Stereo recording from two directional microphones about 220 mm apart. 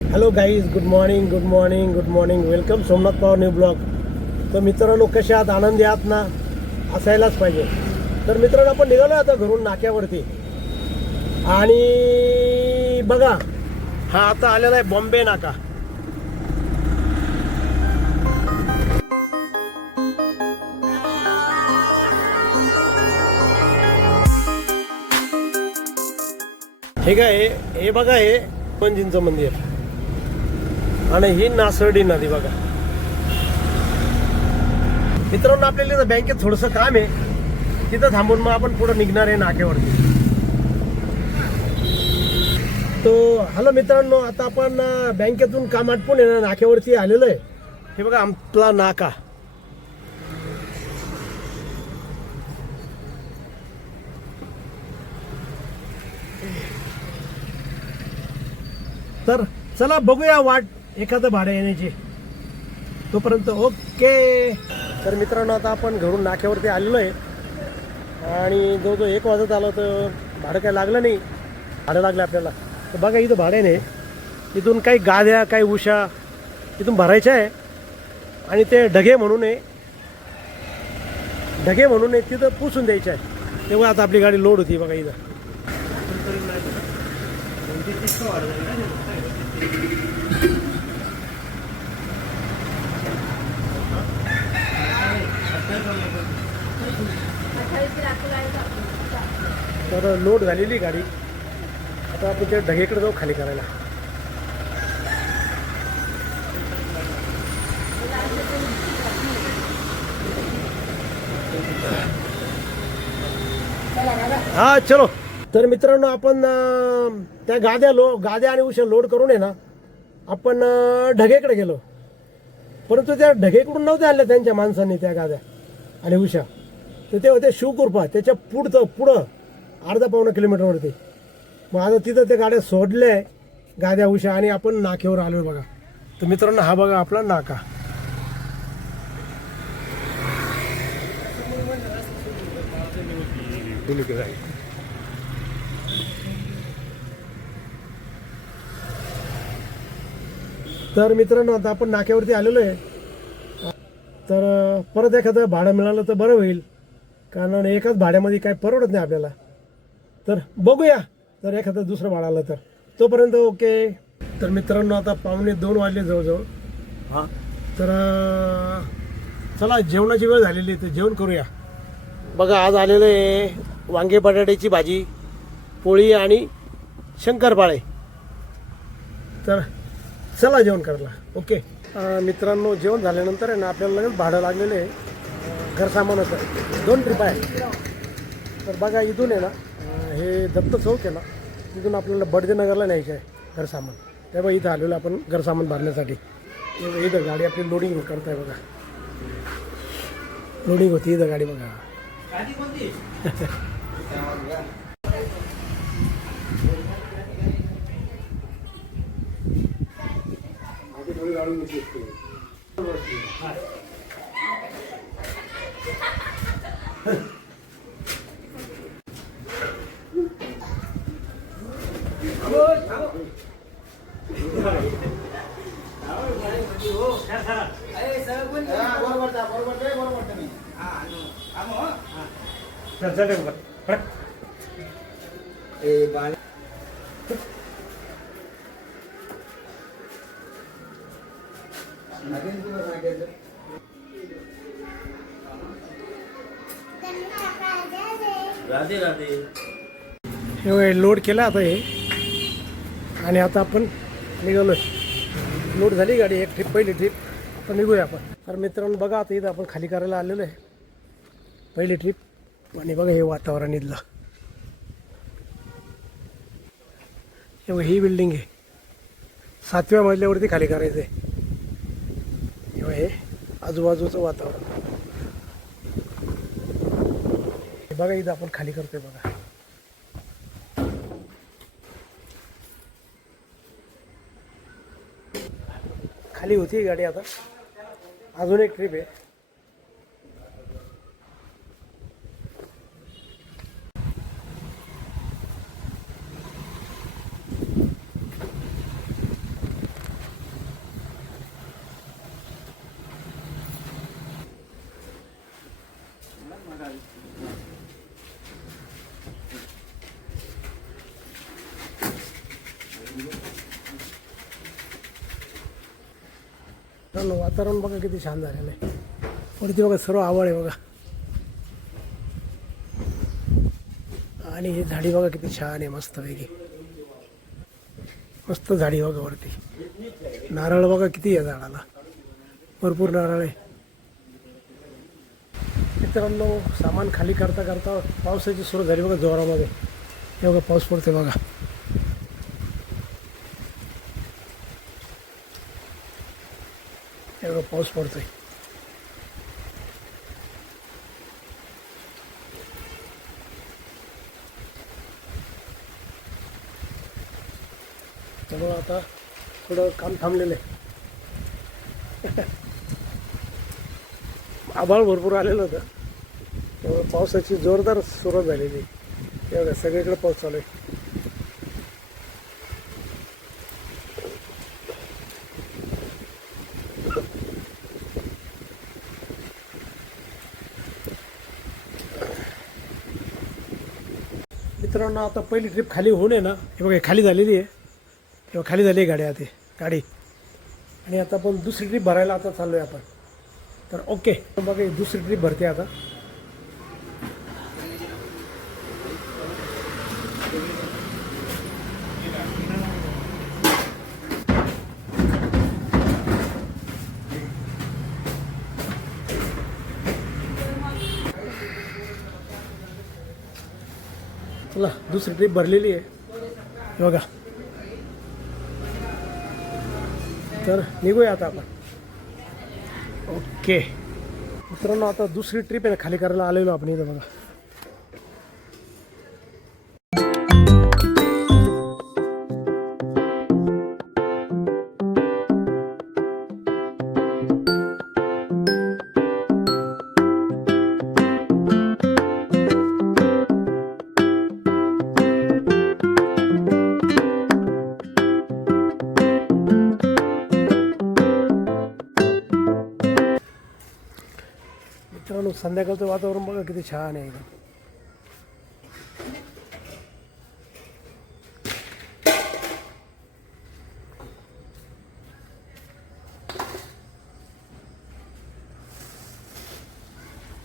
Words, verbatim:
Hello guys, good morning good morning good morning welcome Somnath Pawar new blog. तर मित्रांनो, कसे आहात? आनंदी आहात ना? असायलाच पाहिजे. तर मित्रांनो, आपण निघालो आता घरून नाक्यावरती आणि बघा, हा आता आलेला आहे बॉम्बे नाका. हे काय हे बघा, हे हनुमानजींचं मंदिर आणि ही नासर्डी नदी बघा. मित्रांनो, आपल्याला बँकेत थोडंसं काम आहे, तिथं थांबून मग आपण पुढे निघणार आहे नाक्यावरती. तो हॅलो मित्रांनो, आता आपण बँकेतून काम आटपून आहे ना नाक्यावरती आलेलो आहे. हे बघा आपला नाका. तर चला बघूया वाट एखादं भाडं येण्याची तोपर्यंत. ओके. तर मित्रांनो, आता आपण घरून नाक्यावरती आलेलो आहे आणि जो जो एक वाजत आलं तर भाडं काय लागलं नाही. भाडं लागलं आपल्याला. तर बघा इथं भाडं नाही. इथून काही गाद्या काही उशा इथून भरायच्या आहे आणि ते ढगे म्हणून आहे ढगे म्हणून आहे तिथं पुसून द्यायचं आहे. तेव्हा आता आपली गाडी लोड होती बघा इथं. तर लोड झालेली गाडी. आता आपण त्या ढगेकडे जाऊ खाली करायला. हा चलो. तर मित्रांनो, आपण त्या गाद्या लो गाद्या आणि उशा लोड करून आहे ना आपण ढगेकडे गेलो, परंतु त्या ढगेकडून नव्हत्या आणल्या त्यांच्या माणसांनी त्या गाद्या आणि उशा. तर ते होते शिवकृपा, त्याच्या पुढचं पुढं अर्धा पावणा किलोमीटरवरती. मग आता तिथं त्या गाड्या सोडल्या गाद्या उशा आणि आपण नाक्यावर आलो बघा. तर मित्रांनो, हा बघा आपला नाका. तर मित्रांनो, आता आपण नाक्यावरती आलेलो आहे. तर परत एखादं भाडं मिळालं तर बरं होईल, कारण एकाच भाड्यामध्ये काही परवडत नाही आपल्याला. तर बघूया जर एखादं दुसरं भाडं आलं तर. तोपर्यंत ओके. तर मित्रांनो, आता पावणे दोन वाजले जवळजवळ. हां, तर चला जेवणाची वेळ झालेली तर जेवण करूया. बघा, आज आलेलं आहे वांगे बटाट्याची भाजी, पोळी आणि शंकरपाळे. तर चला जेवण करायला. ओके. मित्रांनो, जेवण झाल्यानंतर आहे ना आपल्याला लगेच भाडं लागलेलं आहे घर सामानाचं. दोन ट्रिप आहे. तर बघा, इथून आहे ना हे दत्त चौक आहे ना, तिथून आपल्याला बडदेनगरला न्यायचं आहे घर सामान. तेव्हा इथं आलेलं आपण घर सामान भरण्यासाठी. इथं गाडी आपली लोडिंग करताय बघा. लोडिंग होती इथं गाडी बघा. राधे राधे. हे लोड केला आता हे आणि आता आपण निघालोय. लोड झाली गाडी एक ट्रिप पहिली ट्रिप. आता निघूया आपण. तर मित्रांनो बघा आता इथं आपण खाली करायला आलेलो आहे पहिली ट्रिप. आणि बघा हे वातावरण इथलं. हे ही बिल्डिंग आहे सातव्या मजल्यावरती खाली करायचं आहे. हे आजूबाजूचं वातावरण बघा इथं आपण खाली करतोय बघा. खाली होती गाडी आता अजून एक ट्रिप आहे. वातावरण बघा किती छान झालेलं आहे. वरती बघा सर्व आवड आहे बघा. आणि ही झाडी बघा किती छान आहे मस्त पैकी. मस्त झाडी बघा वरती. नारळ बघा किती आहे झाडाला. भरपूर नारळ आहे. मित्रांनो सामान खाली करता करता पावसाची सुरू झाली बघा जोरामध्ये. हे बघा पाऊस पडते बघा. एवढा पाऊस पडतोय. त्यामुळे आता थोडं काम थांबलेलं आहे. आभाळ भरपूर आलेलं होतं त्यामुळे पावसाची जोरदार सुरुवात झालेली. एवढा सगळीकडे पाऊस चालू आहे. मित्रांनो आता पहिली ट्रिप खाली होऊन आहे ना. हे बघा खाली झालेली आहे. तेव्हा खाली झाली आहे गाडी आता गाडी. आणि आता आपण दुसरी ट्रिप भरायला आता चाललो आहे आपण. तर ओके बघा दुसरी ट्रिप भरते आता. चला दुसरी ट्रिप भरलेली आहे बघा. तर निघूया आता आपण. ओके मित्रांनो आता दुसरी ट्रिप आहे ना खाली करायला आलेलो आपण इथं बघा. मित्रांनो संध्याकाळचं वातावरण बघा किती छान आहे एकदम.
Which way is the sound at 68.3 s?
20° left (ahead or behind).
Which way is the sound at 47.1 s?
15° left (ahead or behind).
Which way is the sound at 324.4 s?
Centre (ahead or behind).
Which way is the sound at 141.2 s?
50° left (ahead or behind).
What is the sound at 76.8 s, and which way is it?
Speech, 10° right (ahead or behind).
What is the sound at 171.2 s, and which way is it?
Speech, 45° left (ahead or behind).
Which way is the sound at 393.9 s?
25° left (ahead or behind).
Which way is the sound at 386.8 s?
50° left (ahead or behind).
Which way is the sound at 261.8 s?
25° left (ahead or behind).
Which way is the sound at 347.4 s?
5° left (ahead or behind).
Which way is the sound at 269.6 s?
5° left (ahead or behind).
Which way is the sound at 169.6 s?
25° left (ahead or behind).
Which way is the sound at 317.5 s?
5° left (ahead or behind).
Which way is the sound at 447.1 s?
5° right (ahead or behind).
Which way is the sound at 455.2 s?
5° left (ahead or behind).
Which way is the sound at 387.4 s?
15° left (ahead or behind).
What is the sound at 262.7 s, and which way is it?
Speech, 45° left (ahead or behind).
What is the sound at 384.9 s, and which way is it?
Speech, 5° left (ahead or behind).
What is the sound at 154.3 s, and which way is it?
A man's voice, 15° left (ahead or behind).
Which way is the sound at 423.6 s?
Centre (ahead or behind).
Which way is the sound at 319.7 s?
10° left (ahead or behind).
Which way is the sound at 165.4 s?
Centre (ahead or behind).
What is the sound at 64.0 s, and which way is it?
Speech, 20° left (ahead or behind).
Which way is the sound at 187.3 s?
45° right (ahead or behind).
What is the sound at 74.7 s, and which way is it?
Speech, 5° left (ahead or behind).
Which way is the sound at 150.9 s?
15° left (ahead or behind).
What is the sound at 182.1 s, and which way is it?
Speech, 5° left (ahead or behind).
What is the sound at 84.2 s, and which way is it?
A man's voice, 40° left (ahead or behind).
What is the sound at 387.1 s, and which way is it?
Speech, 30° left (ahead or behind).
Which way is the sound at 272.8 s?
Centre (ahead or behind).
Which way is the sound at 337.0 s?
10° left (ahead or behind).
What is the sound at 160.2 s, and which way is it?
Speech, 20° left (ahead or behind).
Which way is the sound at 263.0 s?
20° left (ahead or behind).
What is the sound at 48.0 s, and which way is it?
Speech, 50° left (ahead or behind).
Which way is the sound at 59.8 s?
10° left (ahead or behind).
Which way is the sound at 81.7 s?
15° left (ahead or behind).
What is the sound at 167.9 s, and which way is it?
A man's voice, 5° left (ahead or behind).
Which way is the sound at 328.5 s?
Centre (ahead or behind).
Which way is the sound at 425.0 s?
5° left (ahead or behind).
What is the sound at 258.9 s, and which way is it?
Speech, centre (ahead or behind).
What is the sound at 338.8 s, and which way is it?
Speech, 25° left (ahead or behind).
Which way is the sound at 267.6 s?
Centre (ahead or behind).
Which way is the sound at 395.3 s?
10° left (ahead or behind).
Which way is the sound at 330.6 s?
5° right (ahead or behind).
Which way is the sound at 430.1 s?
Centre (ahead or behind).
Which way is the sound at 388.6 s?
Centre (ahead or behind).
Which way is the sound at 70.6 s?
15° left (ahead or behind).